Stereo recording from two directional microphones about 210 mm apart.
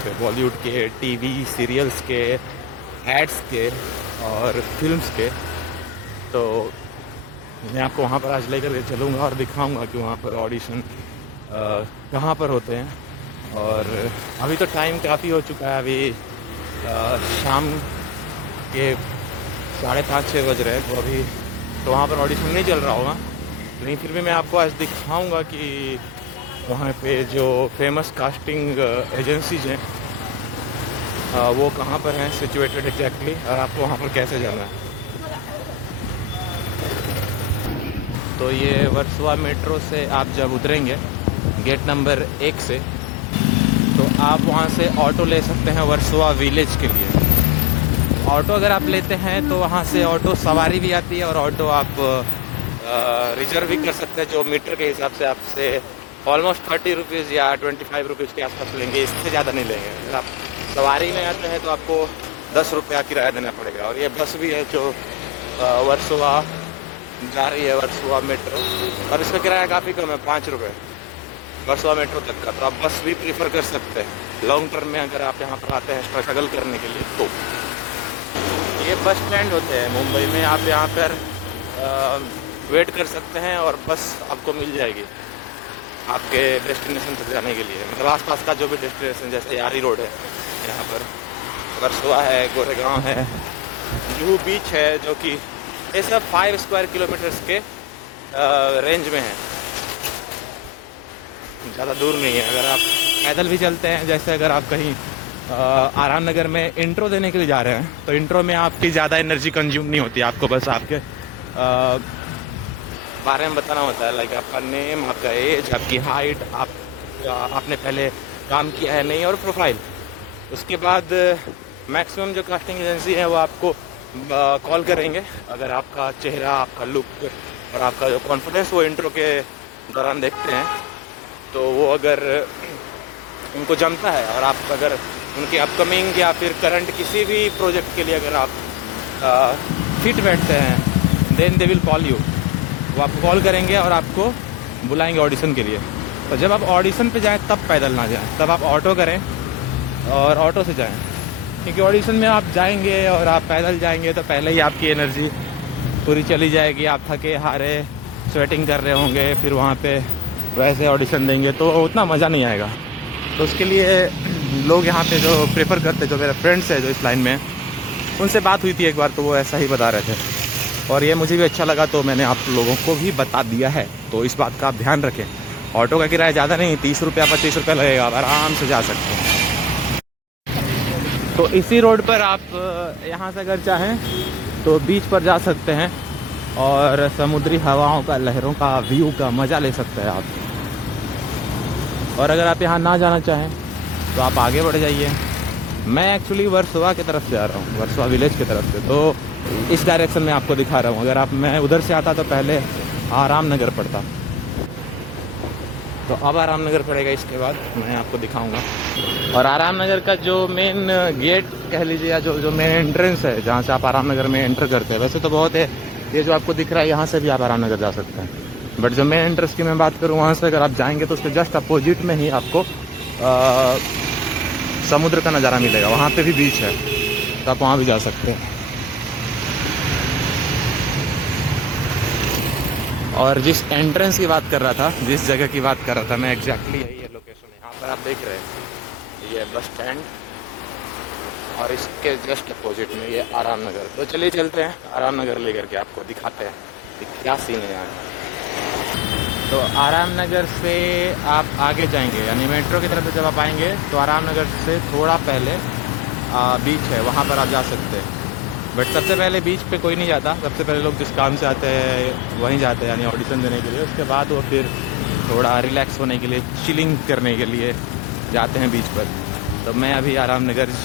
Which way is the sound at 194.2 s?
Centre (ahead or behind).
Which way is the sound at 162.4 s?
10° left (ahead or behind).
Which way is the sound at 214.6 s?
20° left (ahead or behind).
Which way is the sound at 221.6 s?
Centre (ahead or behind).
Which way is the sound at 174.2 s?
10° left (ahead or behind).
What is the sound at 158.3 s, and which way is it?
Speech, 20° left (ahead or behind).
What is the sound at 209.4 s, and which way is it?
Speech, 20° left (ahead or behind).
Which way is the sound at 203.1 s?
20° left (ahead or behind).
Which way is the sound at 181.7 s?
5° right (ahead or behind).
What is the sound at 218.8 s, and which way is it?
Speech, 10° left (ahead or behind).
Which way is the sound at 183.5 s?
15° right (ahead or behind).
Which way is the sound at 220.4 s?
15° left (ahead or behind).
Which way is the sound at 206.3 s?
25° left (ahead or behind).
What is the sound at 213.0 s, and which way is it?
Speech, centre (ahead or behind).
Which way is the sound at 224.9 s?
5° right (ahead or behind).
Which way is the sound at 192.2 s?
Centre (ahead or behind).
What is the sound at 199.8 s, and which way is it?
Speech, 15° left (ahead or behind).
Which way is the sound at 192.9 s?
20° right (ahead or behind).